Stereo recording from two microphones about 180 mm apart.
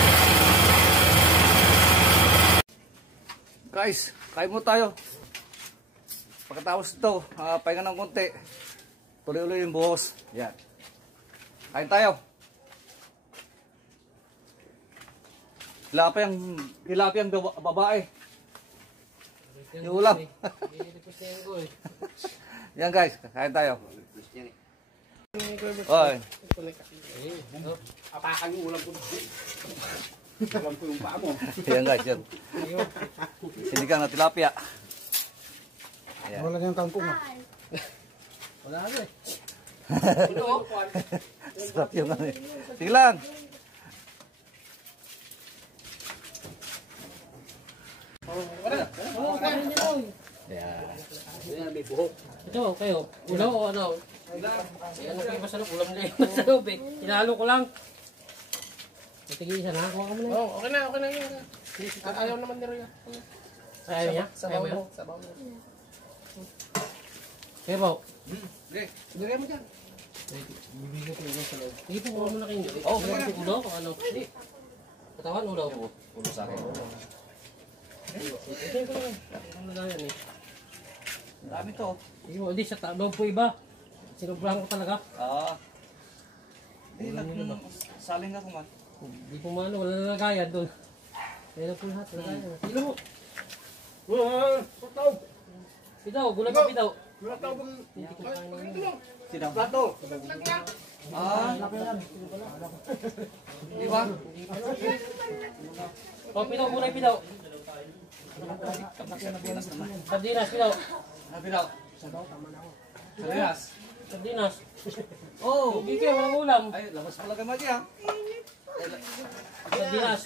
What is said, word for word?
Guys, kain mo tayo. Pagkatapos ito, uh, pahinga ng konti. Tuloy-uloy yung buhos. Yan. Kain tayo. Tilapia yung, tilapia yung babae. Yung ulam. Yan guys, kain tayo. Oy. Apakan yung ulam ko. Ulam ko yung paa mo. Yan guys, yan. Sinigang na tilapia. Ayan. Wala niyang kangkong ah. Wala na eh. Sarap yung ano eh. Sige lang. Wala. Ayan. Ayan, may buhok. Ito, kayo. Ulo o ano? Ayan, ano kayo masalap? Ulam na yung masalap eh. Tinalo ko lang. Tigil-isa na. Kuha ka mo na. Oo, okay na, okay na. Ayaw naman ni Roya. Ayaw niya? Sabaw mo. Sabaw mo. Kaya po? Hmm. Okay. Sinagay mo dyan. Bibigyan ko ulo sa loob. Sige po, kuha mo na kayo. Oo, kuha mo ulo kung ano. Hindi. Katawan, ulo po. Ulo sa akin. Ito ko lang. Ano na yan eh. Ang dami to. Sige po, hindi sa loob po iba. Sinubrahan ko talaga. Ah. Hindi, nagsaling ako man. Hindi po maano, wala na nagayan doon. Kaya na po lahat, nagayan. Sino mo? Pataw! Pitaw, gulang ka pitaw. Pitaw bang... Sino? Plato! Ah! Di ba? O, pitaw, gulay pitaw. Sardinas, pitaw. Pitaw. Sardinas. Sardinas. Oh! Hindi kayo, walang ulam. Ay, labas pala kayo magi ha. Sardinas.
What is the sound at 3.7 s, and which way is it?
Speech, 10° right (ahead or behind).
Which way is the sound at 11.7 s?
15° right (ahead or behind).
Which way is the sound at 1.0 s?
30° left (ahead or behind).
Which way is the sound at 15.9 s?
15° right (ahead or behind).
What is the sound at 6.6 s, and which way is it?
Speech, 15° right (ahead or behind).